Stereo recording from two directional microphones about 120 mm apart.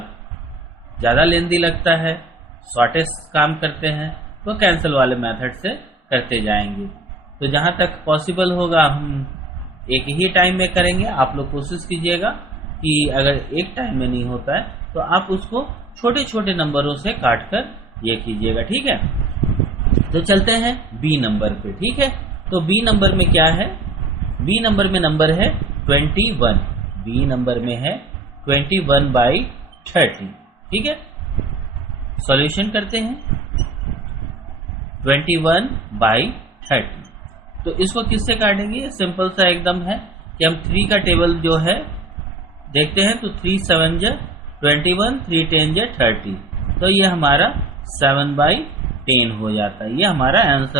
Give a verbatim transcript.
ज़्यादा लेंदी लगता है, शॉर्टेस्ट काम करते हैं, तो कैंसिल वाले मेथड से करते जाएंगे। तो जहाँ तक पॉसिबल होगा हम एक ही टाइम में करेंगे। आप लोग कोशिश कीजिएगा कि अगर एक टाइम में नहीं होता है तो आप उसको छोटे छोटे नंबरों से काट कर ये कीजिएगा, ठीक है। तो चलते हैं बी नंबर पे, ठीक है। तो बी नंबर में क्या है, बी नंबर में नंबर है इक्कीस। बी नंबर में है इक्कीस बाई तीस, ठीक है। सॉल्यूशन करते हैं इक्कीस बाई तीस। तो इसको किससे काटेंगे, सिंपल सा एकदम है कि हम थ्री का टेबल जो है देखते हैं। तो थ्री सेवन जा ट्वेंटी वन, थ्री टेन जा थर्टी, तो ये हमारा सेवन बाई टेन हो जाता है। ये हमारा आंसर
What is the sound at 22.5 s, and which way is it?
Speech, 30° right (ahead or behind).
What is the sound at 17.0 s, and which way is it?
Speech, 10° right (ahead or behind).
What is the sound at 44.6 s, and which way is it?
Speech, 20° right (ahead or behind).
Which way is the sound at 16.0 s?
15° right (ahead or behind).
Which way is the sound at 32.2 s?
15° right (ahead or behind).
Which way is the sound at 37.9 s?
20° right (ahead or behind).